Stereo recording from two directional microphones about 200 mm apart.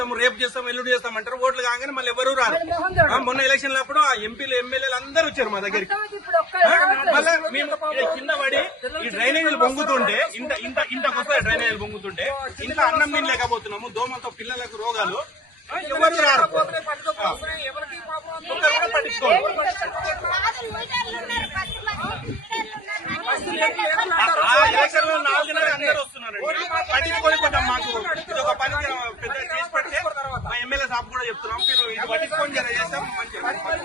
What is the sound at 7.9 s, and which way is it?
Speech, 5° left (ahead or behind).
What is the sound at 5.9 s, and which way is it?
Speech, 20° right (ahead or behind).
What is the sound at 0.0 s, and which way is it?
A man's voice, centre (ahead or behind).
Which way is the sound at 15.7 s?
5° left (ahead or behind).